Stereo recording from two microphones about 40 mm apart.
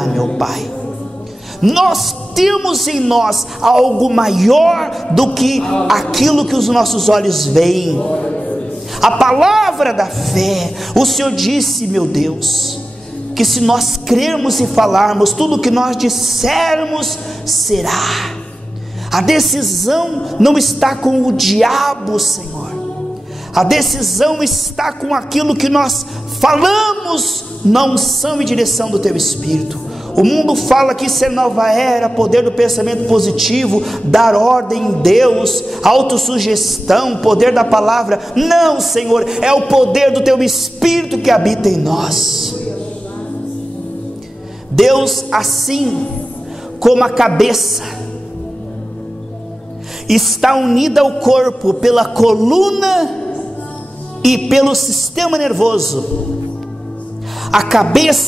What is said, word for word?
meu Pai. Nós temos em nós algo maior do que aquilo que os nossos olhos veem. A palavra da fé, o Senhor disse, meu Deus, que se nós crermos e falarmos, tudo que nós dissermos será. A decisão não está com o diabo, Senhor. A decisão está com aquilo que nós falamos na unção e direção do Teu Espírito. O mundo fala que isso é nova era, poder do pensamento positivo, dar ordem em Deus, autossugestão, poder da palavra. Não, Senhor, é o poder do Teu Espírito que habita em nós. Deus, assim como a cabeça está unida ao corpo pela coluna e pelo sistema nervoso, a cabeça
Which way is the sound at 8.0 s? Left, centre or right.
Left.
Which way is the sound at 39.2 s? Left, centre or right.
Centre.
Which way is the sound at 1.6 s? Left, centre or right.
Centre.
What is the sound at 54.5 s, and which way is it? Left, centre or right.
A man's voice, centre.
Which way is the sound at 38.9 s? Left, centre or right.
Centre.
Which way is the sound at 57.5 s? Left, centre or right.
Centre.